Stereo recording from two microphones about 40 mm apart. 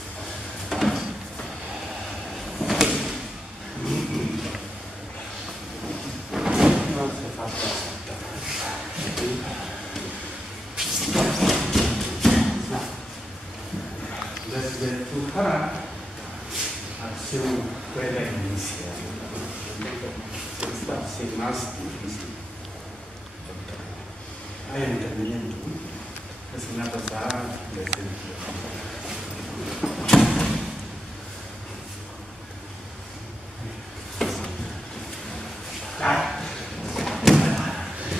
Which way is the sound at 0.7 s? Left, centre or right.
Centre.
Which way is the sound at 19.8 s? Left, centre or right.
Centre.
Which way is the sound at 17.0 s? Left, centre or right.
Centre.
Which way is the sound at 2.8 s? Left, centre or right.
Centre.